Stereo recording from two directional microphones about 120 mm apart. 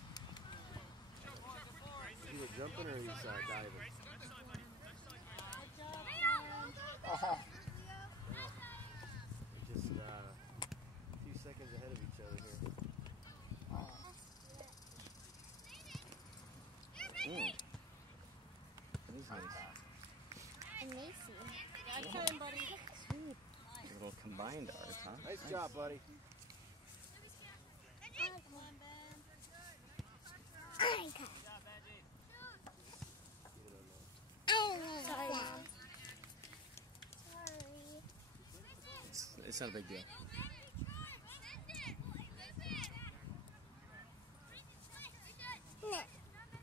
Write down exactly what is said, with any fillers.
Is he jumping or he's uh, diving? Oh. We're just uh, a few seconds ahead of each other here. Mm. That is nice. And Macy. Yeah, time, buddy. Sweet. A little combined art, huh? Nice, nice job, buddy. Come on, Ben. Sorry. Sorry. It's, it's not a big deal.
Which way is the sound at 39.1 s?
25° right (ahead or behind).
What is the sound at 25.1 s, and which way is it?
Speech, 25° right (ahead or behind).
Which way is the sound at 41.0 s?
20° left (ahead or behind).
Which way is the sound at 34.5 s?
40° left (ahead or behind).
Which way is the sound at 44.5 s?
15° left (ahead or behind).